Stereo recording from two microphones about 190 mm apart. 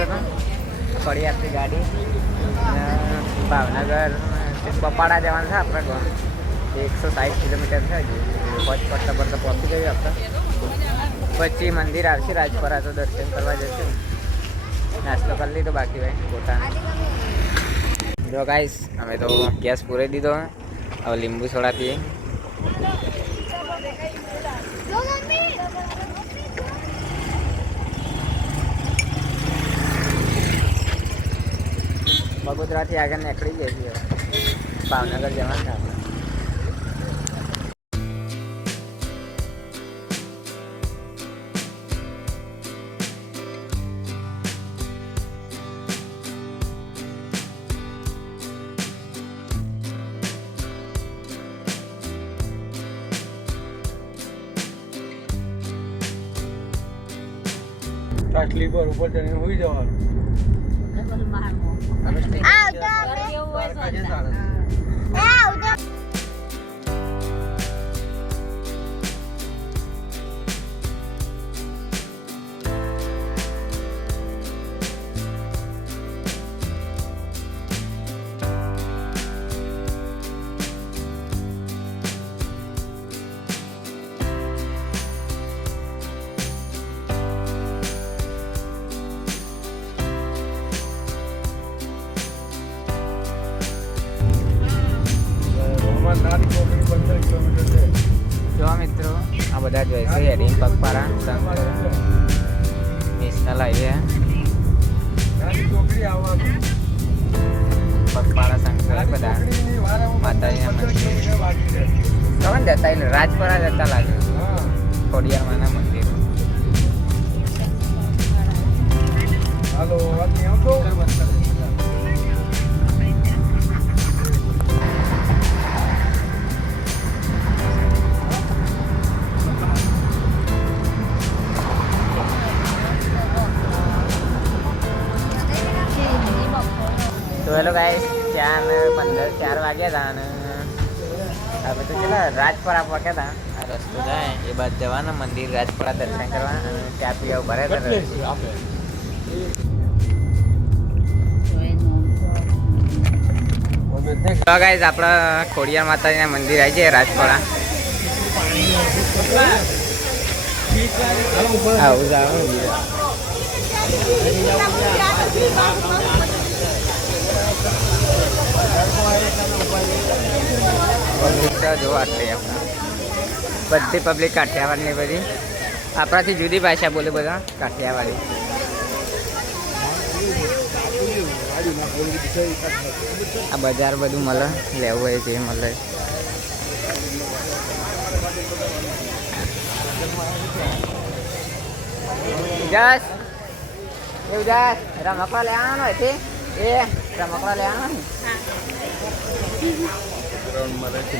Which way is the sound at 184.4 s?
15° right (ahead or behind).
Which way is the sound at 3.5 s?
5° right (ahead or behind).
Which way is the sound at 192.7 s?
10° right (ahead or behind).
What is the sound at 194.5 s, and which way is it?
Speech, 10° right (ahead or behind).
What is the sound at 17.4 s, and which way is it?
Vehicle, 65° left (ahead or behind).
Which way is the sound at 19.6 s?
5° right (ahead or behind).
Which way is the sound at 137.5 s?
15° left (ahead or behind).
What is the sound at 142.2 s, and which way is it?
Speech, 15° left (ahead or behind).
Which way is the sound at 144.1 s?
Centre (ahead or behind).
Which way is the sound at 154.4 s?
Centre (ahead or behind).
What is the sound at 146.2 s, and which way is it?
Speech, 15° left (ahead or behind).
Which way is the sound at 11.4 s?
10° right (ahead or behind).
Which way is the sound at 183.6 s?
30° right (ahead or behind).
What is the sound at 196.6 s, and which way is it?
Speech, 20° right (ahead or behind).